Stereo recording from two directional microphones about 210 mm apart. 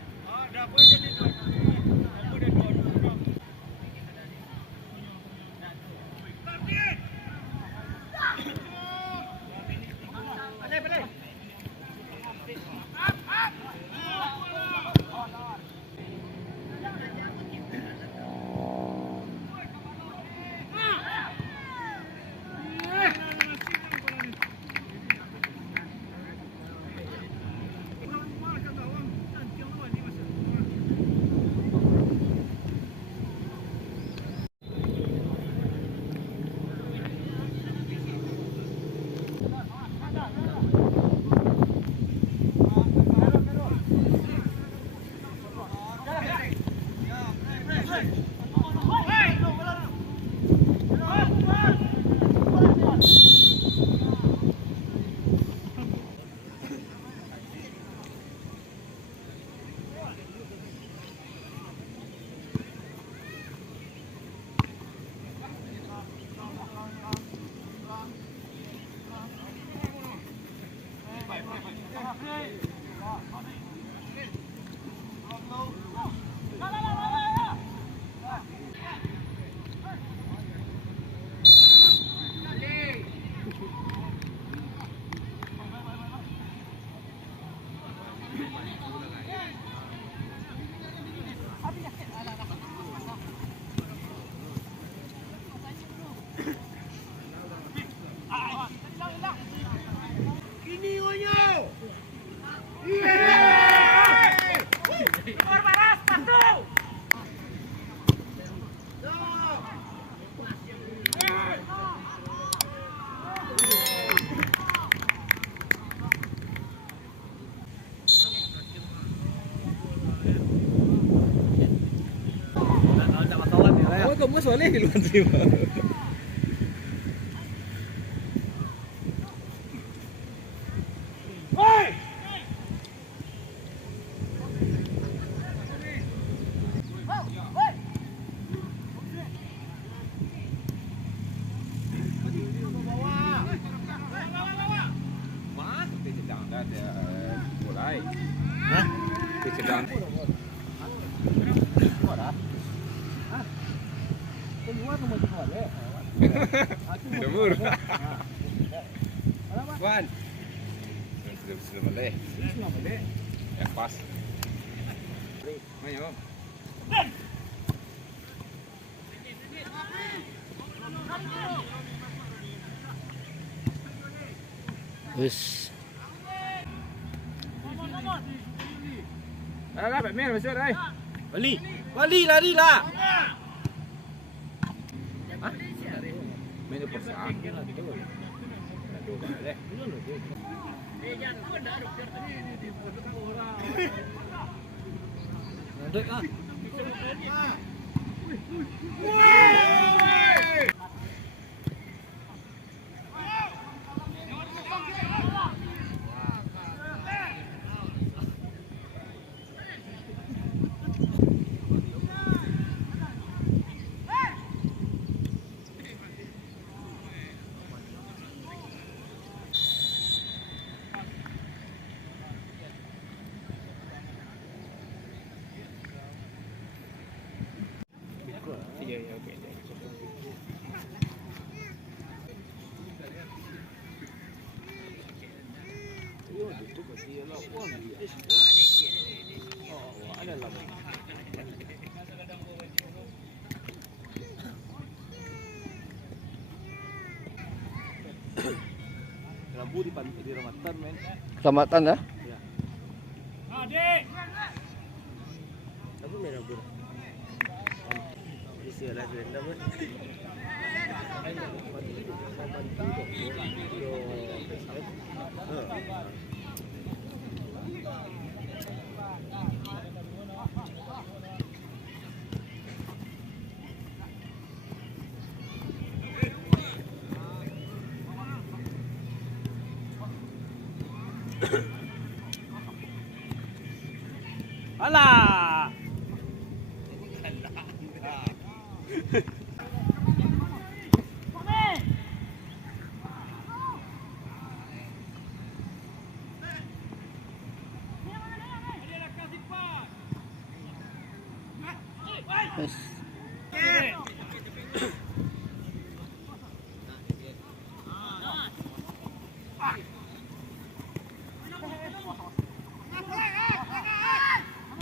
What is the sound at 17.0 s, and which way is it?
Vehicle, 60° right (ahead or behind).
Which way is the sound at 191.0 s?
60° right (ahead or behind).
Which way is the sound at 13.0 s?
15° left (ahead or behind).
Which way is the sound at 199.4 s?
55° right (ahead or behind).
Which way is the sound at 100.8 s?
55° right (ahead or behind).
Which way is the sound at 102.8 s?
45° right (ahead or behind).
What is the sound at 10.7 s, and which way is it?
Vehicle, 55° right (ahead or behind).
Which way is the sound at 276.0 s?
45° left (ahead or behind).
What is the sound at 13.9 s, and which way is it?
Chop, 35° left (ahead or behind).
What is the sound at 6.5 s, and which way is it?
Vehicle, 45° left (ahead or behind).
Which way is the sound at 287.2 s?
40° right (ahead or behind).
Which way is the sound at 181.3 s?
25° right (ahead or behind).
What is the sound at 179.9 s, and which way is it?
Speech, 5° right (ahead or behind).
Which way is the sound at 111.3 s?
40° right (ahead or behind).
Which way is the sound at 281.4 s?
30° left (ahead or behind).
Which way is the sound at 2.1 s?
70° right (ahead or behind).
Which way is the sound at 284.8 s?
25° right (ahead or behind).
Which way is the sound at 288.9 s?
45° left (ahead or behind).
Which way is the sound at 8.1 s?
10° left (ahead or behind).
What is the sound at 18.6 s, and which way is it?
Vehicle, 5° right (ahead or behind).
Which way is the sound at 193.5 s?
45° right (ahead or behind).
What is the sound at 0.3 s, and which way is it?
Vehicle, 65° right (ahead or behind).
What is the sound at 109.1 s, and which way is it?
Vehicle, 40° right (ahead or behind).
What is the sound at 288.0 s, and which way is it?
Boat, 40° right (ahead or behind).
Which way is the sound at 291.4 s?
Centre (ahead or behind).